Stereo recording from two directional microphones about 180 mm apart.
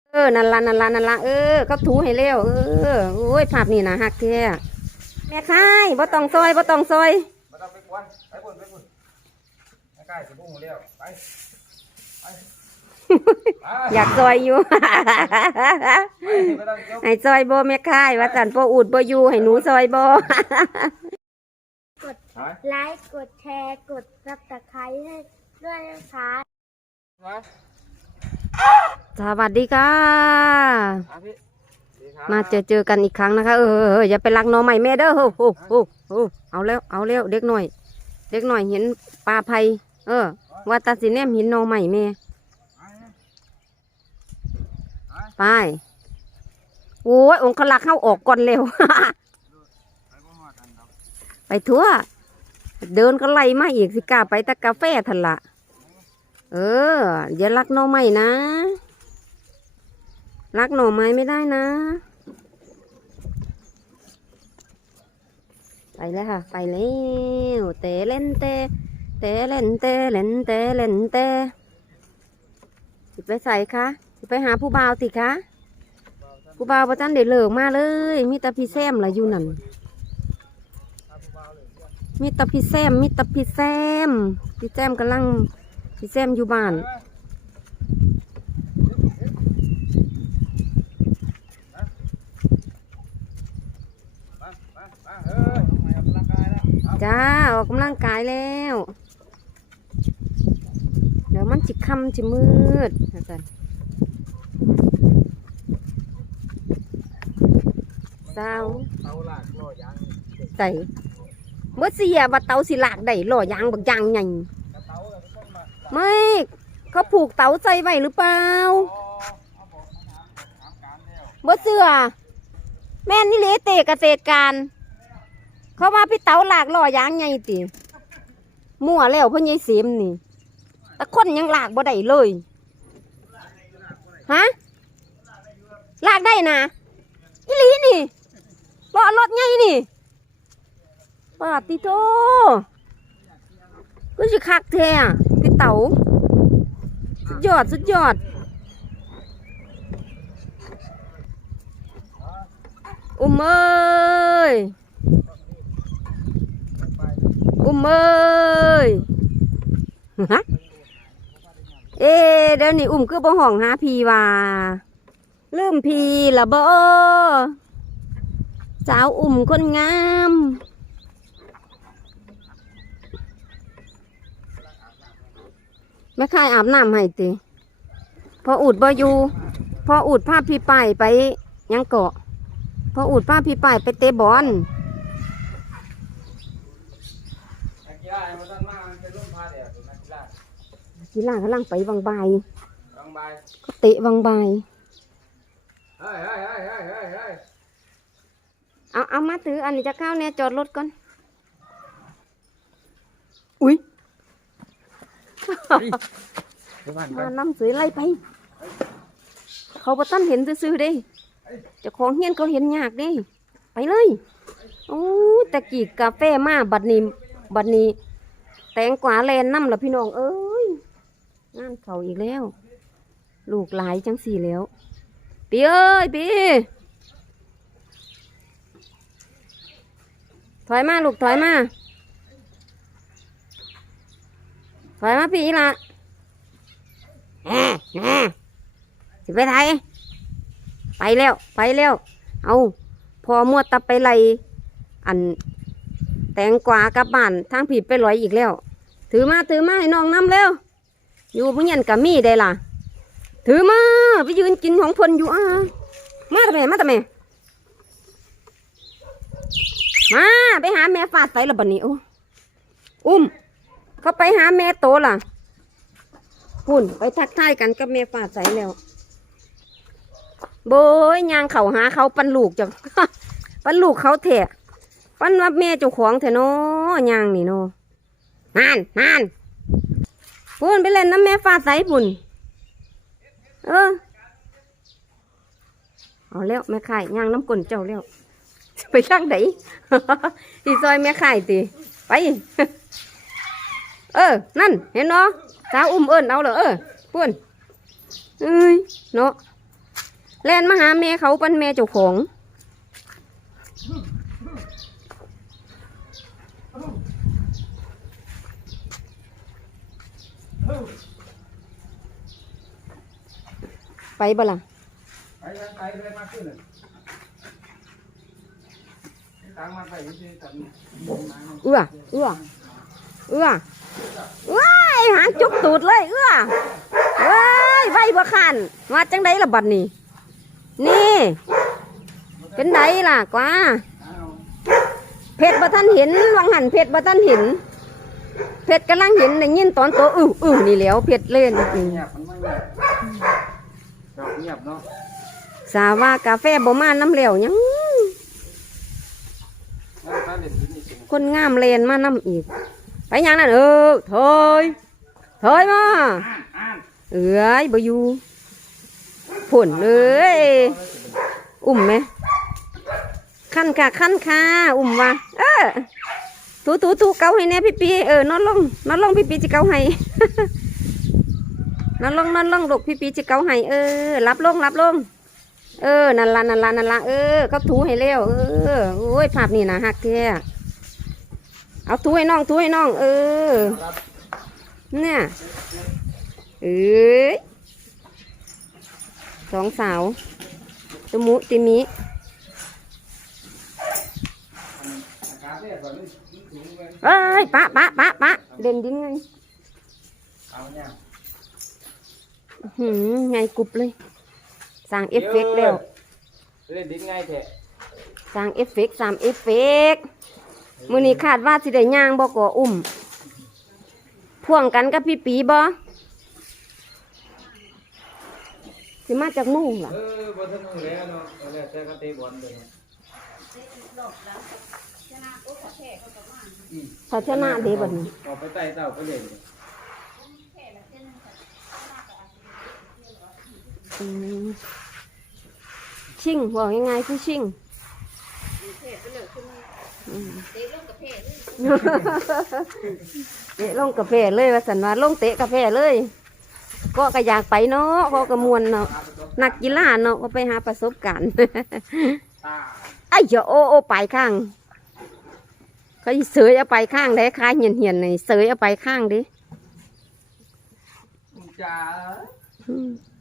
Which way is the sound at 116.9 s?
15° left (ahead or behind).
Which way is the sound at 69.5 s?
20° left (ahead or behind).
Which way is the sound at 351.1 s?
15° left (ahead or behind).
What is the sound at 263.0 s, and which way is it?
Speech, 45° right (ahead or behind).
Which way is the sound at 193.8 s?
20° left (ahead or behind).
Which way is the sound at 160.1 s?
15° left (ahead or behind).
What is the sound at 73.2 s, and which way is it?
Speech, 10° left (ahead or behind).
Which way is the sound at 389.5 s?
Centre (ahead or behind).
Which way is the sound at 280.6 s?
5° right (ahead or behind).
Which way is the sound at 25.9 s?
15° right (ahead or behind).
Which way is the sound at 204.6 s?
30° right (ahead or behind).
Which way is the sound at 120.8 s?
45° left (ahead or behind).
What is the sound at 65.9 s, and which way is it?
Speech, 20° left (ahead or behind).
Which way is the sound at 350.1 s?
20° left (ahead or behind).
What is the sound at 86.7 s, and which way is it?
Speech, 25° left (ahead or behind).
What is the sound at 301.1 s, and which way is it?
A woman's voice, centre (ahead or behind).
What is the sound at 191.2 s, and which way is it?
Speech, 10° left (ahead or behind).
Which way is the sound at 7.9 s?
15° right (ahead or behind).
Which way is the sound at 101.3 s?
5° right (ahead or behind).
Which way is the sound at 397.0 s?
10° right (ahead or behind).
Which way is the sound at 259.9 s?
Centre (ahead or behind).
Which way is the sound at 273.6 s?
10° right (ahead or behind).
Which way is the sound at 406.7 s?
30° right (ahead or behind).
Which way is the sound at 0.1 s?
5° right (ahead or behind).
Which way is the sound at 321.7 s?
20° left (ahead or behind).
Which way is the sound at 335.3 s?
15° left (ahead or behind).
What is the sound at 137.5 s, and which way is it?
Speech, 10° left (ahead or behind).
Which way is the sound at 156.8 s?
15° left (ahead or behind).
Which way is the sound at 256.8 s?
Centre (ahead or behind).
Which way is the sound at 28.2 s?
Centre (ahead or behind).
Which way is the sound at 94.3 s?
35° left (ahead or behind).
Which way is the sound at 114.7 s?
25° left (ahead or behind).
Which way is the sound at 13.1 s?
Centre (ahead or behind).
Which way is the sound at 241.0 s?
Centre (ahead or behind).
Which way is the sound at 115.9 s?
15° left (ahead or behind).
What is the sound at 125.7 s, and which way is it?
Speech, 10° left (ahead or behind).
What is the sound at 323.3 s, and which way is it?
Speech, 15° left (ahead or behind).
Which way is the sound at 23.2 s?
10° right (ahead or behind).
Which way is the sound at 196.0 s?
20° right (ahead or behind).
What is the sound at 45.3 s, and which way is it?
Speech, 10° left (ahead or behind).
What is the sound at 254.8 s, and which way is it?
A woman's voice, 5° right (ahead or behind).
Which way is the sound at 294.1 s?
5° right (ahead or behind).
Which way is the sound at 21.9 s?
30° left (ahead or behind).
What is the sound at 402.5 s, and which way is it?
Speech, centre (ahead or behind).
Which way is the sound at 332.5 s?
5° left (ahead or behind).